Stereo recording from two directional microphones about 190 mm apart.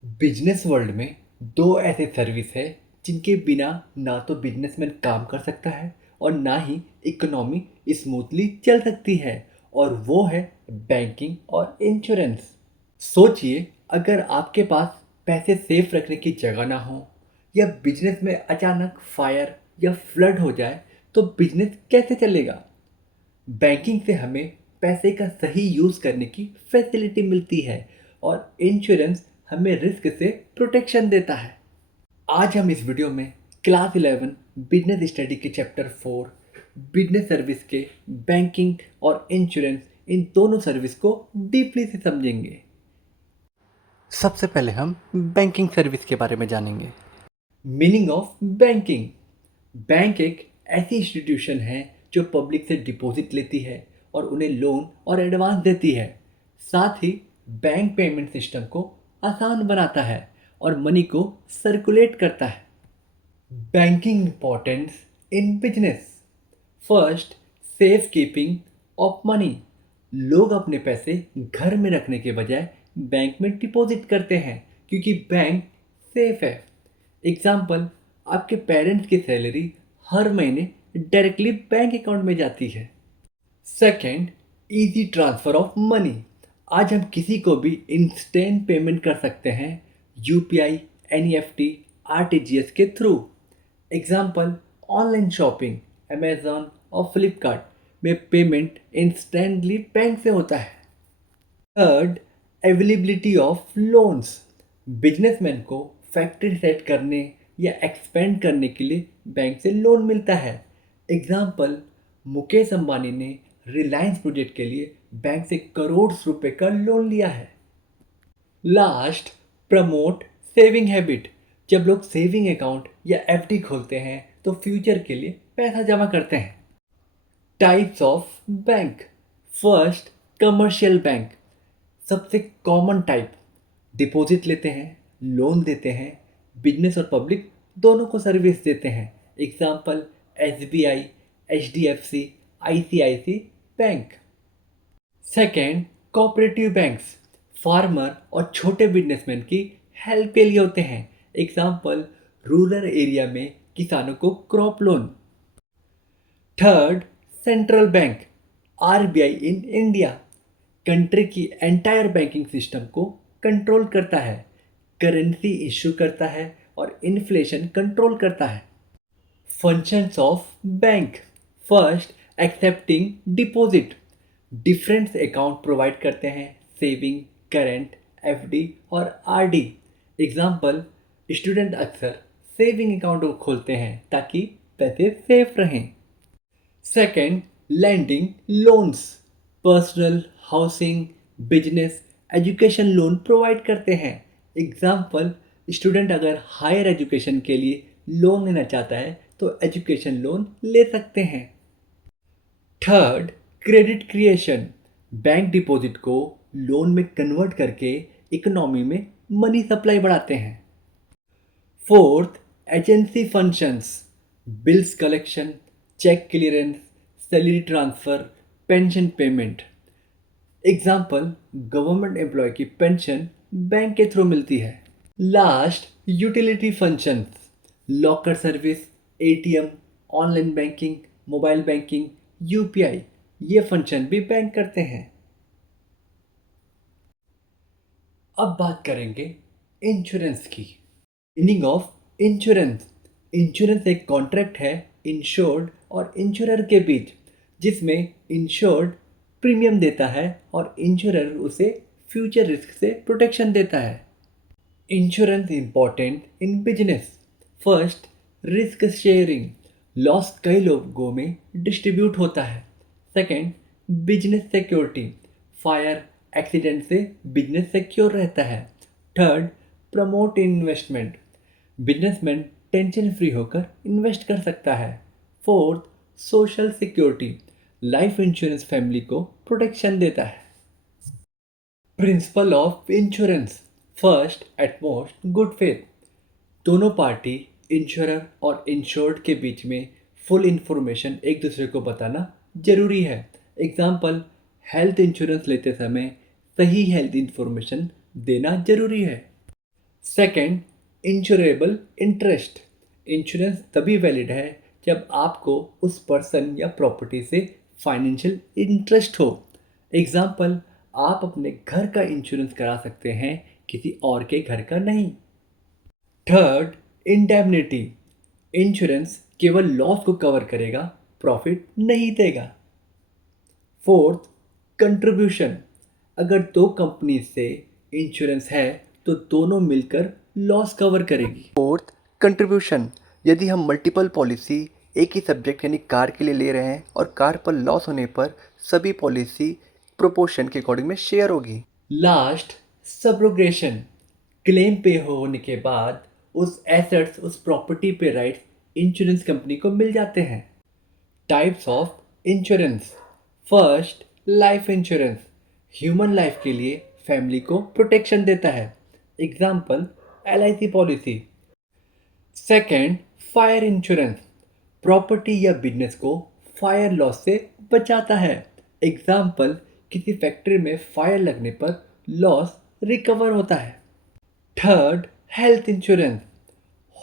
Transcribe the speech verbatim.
Business world में दो ऐसे सर्विस है जिनके बिना ना तो बिजनेसमैन काम कर सकता है और ना ही इकोनॉमी स्मूथली चल सकती है। और वो है बैंकिंग और इंश्योरेंस। सोचिए, अगर आपके पास पैसे सेफ रखने की जगह ना हो या बिजनेस में अचानक फायर या फ्लड हो जाए तो बिजनेस कैसे चलेगा। बैंकिंग से हमें पैसे का सही यूज़ करने की फैसिलिटी मिलती है और इंश्योरेंस हमें रिस्क से प्रोटेक्शन देता है। आज हम इस वीडियो में क्लास इलेवन बिजनेस स्टडी के चैप्टर फोर बिजनेस सर्विस के बैंकिंग और इंश्योरेंस, इन दोनों सर्विस को डीपली से समझेंगे। सबसे पहले हम बैंकिंग सर्विस के बारे में जानेंगे। Meaning of banking. बैंक एक ऐसी इंस्टीट्यूशन है जो पब्लिक से डिपॉजिट लेती है और उन्हें लोन और एडवांस देती है। साथ ही बैंक पेमेंट सिस्टम को आसान बनाता है और मनी को सर्कुलेट करता है। Banking importance in business. First, safe keeping of money. लोग अपने पैसे घर में रखने के बजाय बैंक में डिपॉजिट करते हैं क्योंकि बैंक सेफ है। एग्जाम्पल, आपके पेरेंट्स की सैलरी हर महीने डायरेक्टली बैंक अकाउंट में जाती है। Second, easy transfer of money. आज हम किसी को भी इंस्टेंट पेमेंट कर सकते हैं यूपीआई, एनईएफटी, आरटीजीएस के through. Example, online shopping, Amazon और फ्लिपकार्ट में पेमेंट इंस्टेंटली बैंक से होता है। Third, availability of loans. Businessman को फैक्ट्री सेट करने या एक्सपेंड करने के लिए बैंक से लोन मिलता है। एग्जाम्पल, मुकेश अंबानी ने रिलायंस प्रोजेक्ट के लिए बैंक से करोड़ रुपए का लोन लिया है। Last, promote saving habit. जब लोग सेविंग अकाउंट या एफडी खोलते हैं तो फ्यूचर के लिए पैसा जमा करते हैं। Types of bank. First, commercial bank. सबसे कॉमन टाइप, डिपॉजिट लेते हैं, लोन देते हैं, बिजनेस और पब्लिक दोनों को सर्विस देते हैं। Example, SBI, HDFC, ICIC bank. Second, cooperative banks. Farmer और छोटे बिजनेसमैन की हेल्प के लिए होते हैं। एग्जाम्पल, रूरल एरिया में किसानों को crop loan. Third, central bank, RBI in India. Country की एंटायर बैंकिंग सिस्टम को कंट्रोल करता है, करेंसी इशू करता है और इन्फ्लेशन कंट्रोल करता है। Functions of bank. First, accepting deposit. Different account provide करते हैं, सेविंग, करेंट, एफडी और आरडी। एग्जाम्पल, स्टूडेंट अक्सर सेविंग अकाउंट खोलते हैं ताकि पैसे सेफ रहें। Second, landing loans. Personal, housing, business, education loan provide करते हैं। एग्जाम्पल, स्टूडेंट अगर हायर एजुकेशन के लिए लोन लेना चाहता है तो एजुकेशन लोन ले सकते हैं। Third, credit creation. Bank deposit को लोन में कन्वर्ट करके इकोनॉमी में मनी सप्लाई बढ़ाते हैं। Fourth, agency functions. Bills collection, check clearance, salary transfer, pension payment. Example, government employ की पेंशन बैंक के थ्रू मिलती है। Last, utility functions. Locker service, ATM, online banking, mobile banking, UPI, ये function भी bank करते हैं। अब बात करेंगे इंश्योरेंस की। Meaning of insurance. इंश्योरेंस एक कॉन्ट्रैक्ट है इंश्योर्ड और इंश्योरर के बीच, जिसमें इंश्योर्ड प्रीमियम देता है और इंश्योरर उसे फ्यूचर रिस्क से प्रोटेक्शन देता है। Insurance important in business. First, risk sharing. Loss कई लोगों में डिस्ट्रीब्यूट होता है। Second, business security. Fire, accident से बिजनेस सिक्योर रहता है। Third, promote investment. Businessman tension free होकर इन्वेस्ट कर सकता है। Fourth, social security. Life insurance family को प्रोटेक्शन देता है। Principle of insurance. First, at most good faith. दोनों पार्टी इंश्योरर और इंश्योर्ड के बीच में फुल इंफॉर्मेशन एक दूसरे को बताना जरूरी है। एग्जाम्पल, हेल्थ इंश्योरेंस लेते समय सही हेल्थ इंफॉर्मेशन देना जरूरी है। Second, insurable interest. इंश्योरेंस तभी वैलिड है जब आपको उस पर्सन या प्रॉपर्टी से फाइनेंशियल इंटरेस्ट हो। एग्जाम्पल, आप अपने घर का इंश्योरेंस करा सकते हैं, किसी और के घर का नहीं। Third, indemnity. इंश्योरेंस केवल लॉस को कवर करेगा, प्रॉफिट नहीं देगा। Fourth, contribution. अगर दो कंपनी से इंश्योरेंस है तो दोनों मिलकर लॉस कवर करेगी। Fourth, contribution. यदि हम मल्टीपल पॉलिसी एक ही सब्जेक्ट यानी कार के लिए ले रहे हैं और कार पर लॉस होने पर सभी पॉलिसी प्रोपोर्शन के अकॉर्डिंग में शेयर होगी। Last, subrogation. क्लेम पे होने के बाद उस एसेट्स, उस प्रॉपर्टी पे राइट्स इंश्योरेंस कंपनी को मिल जाते हैं। Types of insurance. First, life insurance. Human life के लिए फैमिली को प्रोटेक्शन देता है। Example, L I C policy. Second, fire insurance. Property या बिजनेस को फायर लॉस से बचाता है। एग्जाम्पल, किसी फैक्ट्री में फायर लगने पर लॉस रिकवर होता है। Third, health insurance.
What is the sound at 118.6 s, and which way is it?
Speech, 40° right (ahead or behind).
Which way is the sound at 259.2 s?
40° right (ahead or behind).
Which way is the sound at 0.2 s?
40° right (ahead or behind).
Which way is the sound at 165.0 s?
45° right (ahead or behind).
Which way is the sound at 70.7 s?
45° right (ahead or behind).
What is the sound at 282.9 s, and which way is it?
Speech, 40° right (ahead or behind).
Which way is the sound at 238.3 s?
45° right (ahead or behind).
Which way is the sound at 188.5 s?
40° right (ahead or behind).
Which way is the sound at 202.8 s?
40° right (ahead or behind).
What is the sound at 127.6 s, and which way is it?
Speech, 45° right (ahead or behind).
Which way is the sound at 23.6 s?
45° right (ahead or behind).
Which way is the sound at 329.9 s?
40° right (ahead or behind).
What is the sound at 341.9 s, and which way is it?
Speech, 40° right (ahead or behind).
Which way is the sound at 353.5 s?
40° right (ahead or behind).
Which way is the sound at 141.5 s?
40° right (ahead or behind).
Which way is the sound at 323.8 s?
40° right (ahead or behind).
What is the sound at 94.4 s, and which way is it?
Speech, 45° right (ahead or behind).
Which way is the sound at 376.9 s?
40° right (ahead or behind).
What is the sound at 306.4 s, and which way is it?
Speech, 40° right (ahead or behind).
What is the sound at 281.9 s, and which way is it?
Speech, 40° right (ahead or behind).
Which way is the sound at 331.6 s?
10° right (ahead or behind).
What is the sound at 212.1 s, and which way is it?
Speech, 40° right (ahead or behind).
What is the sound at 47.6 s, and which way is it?
Speech, 40° right (ahead or behind).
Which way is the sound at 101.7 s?
40° right (ahead or behind).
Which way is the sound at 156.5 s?
40° right (ahead or behind).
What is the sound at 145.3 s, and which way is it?
Speech, 40° right (ahead or behind).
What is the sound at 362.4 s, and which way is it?
Speech, 40° right (ahead or behind).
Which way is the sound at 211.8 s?
40° right (ahead or behind).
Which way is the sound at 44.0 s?
15° right (ahead or behind).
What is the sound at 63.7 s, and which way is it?
Speech, 45° right (ahead or behind).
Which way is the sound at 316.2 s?
40° right (ahead or behind).